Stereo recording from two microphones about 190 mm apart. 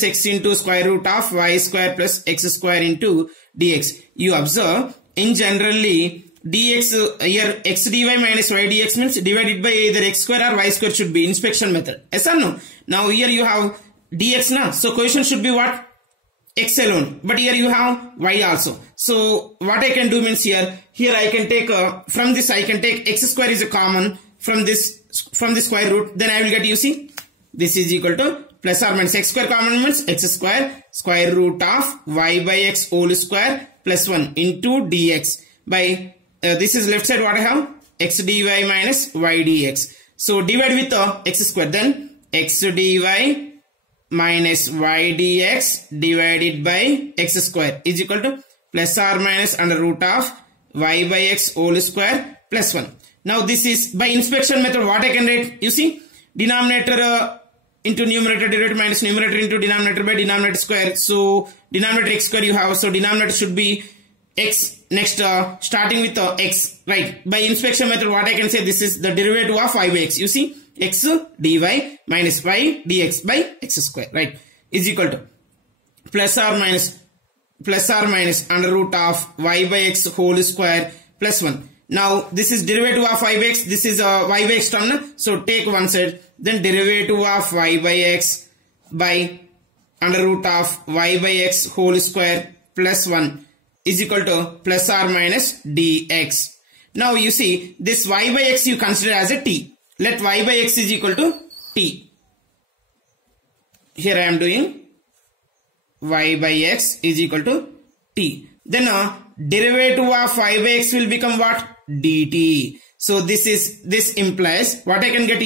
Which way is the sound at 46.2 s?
45° right (ahead or behind).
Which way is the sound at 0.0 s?
45° right (ahead or behind).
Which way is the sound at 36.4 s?
50° right (ahead or behind).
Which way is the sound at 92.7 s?
50° right (ahead or behind).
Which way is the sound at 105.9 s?
45° right (ahead or behind).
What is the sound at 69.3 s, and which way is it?
Speech, 45° right (ahead or behind).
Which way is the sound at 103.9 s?
45° right (ahead or behind).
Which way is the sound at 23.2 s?
45° right (ahead or behind).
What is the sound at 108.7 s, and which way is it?
Speech, 45° right (ahead or behind).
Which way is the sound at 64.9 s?
45° right (ahead or behind).